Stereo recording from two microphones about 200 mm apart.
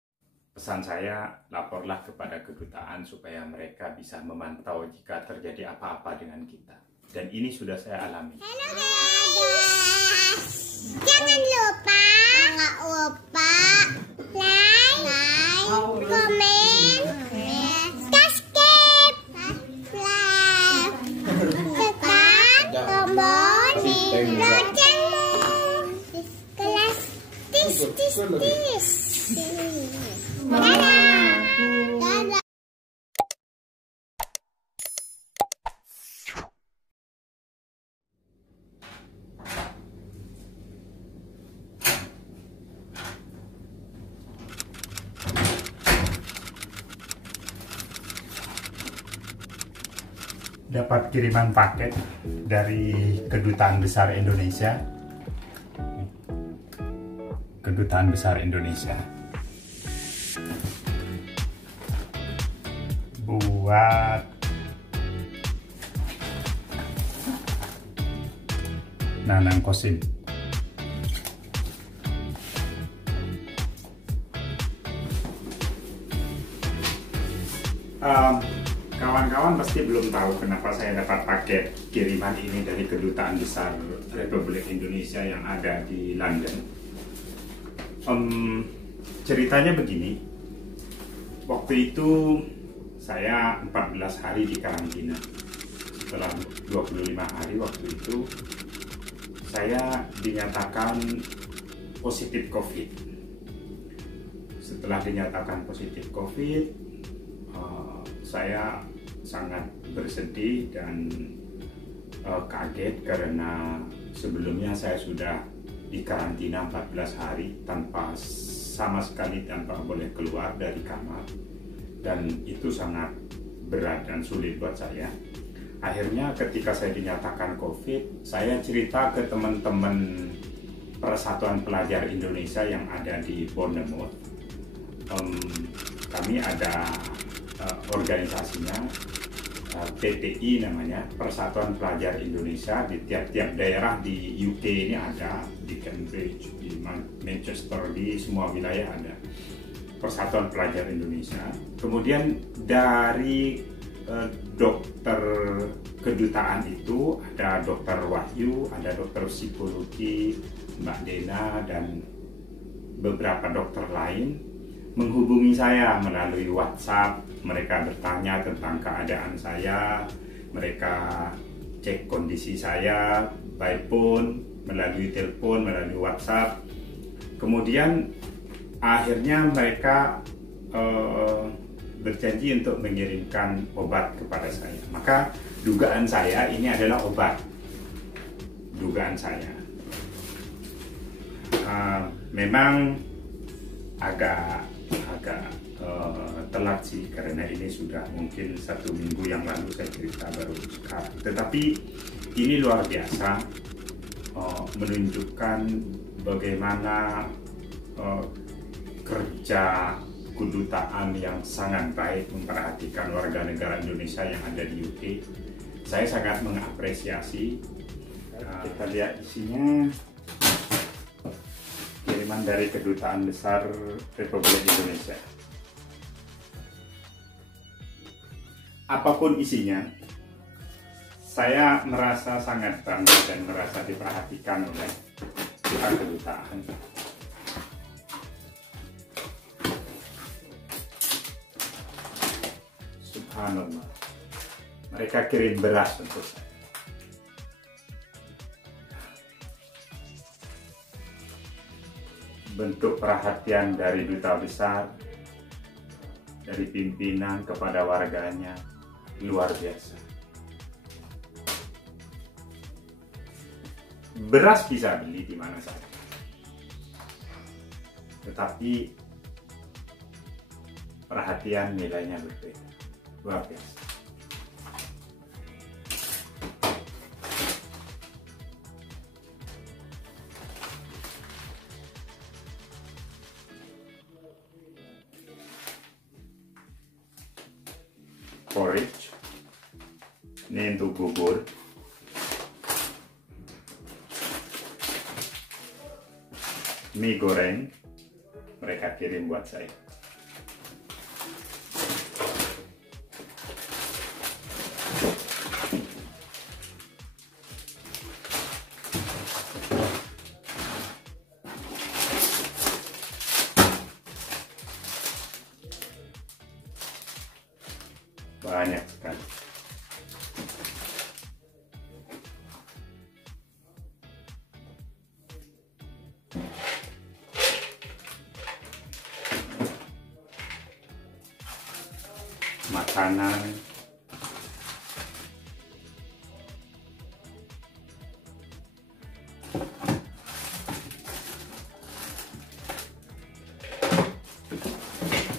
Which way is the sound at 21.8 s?
15° right (ahead or behind).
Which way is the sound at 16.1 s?
10° right (ahead or behind).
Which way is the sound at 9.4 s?
5° left (ahead or behind).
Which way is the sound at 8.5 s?
10° right (ahead or behind).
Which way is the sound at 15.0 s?
5° left (ahead or behind).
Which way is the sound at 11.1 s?
5° right (ahead or behind).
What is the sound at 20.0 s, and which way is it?
Baby cry, 5° left (ahead or behind).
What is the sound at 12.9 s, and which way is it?
Child singing, 5° left (ahead or behind).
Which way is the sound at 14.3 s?
10° right (ahead or behind).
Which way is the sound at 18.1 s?
10° right (ahead or behind).